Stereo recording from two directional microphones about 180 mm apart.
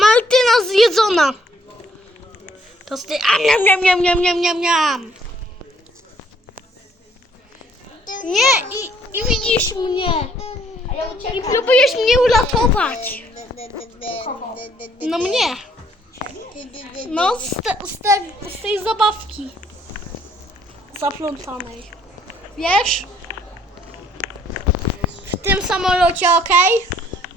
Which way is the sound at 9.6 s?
25° left (ahead or behind).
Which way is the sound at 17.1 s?
5° left (ahead or behind).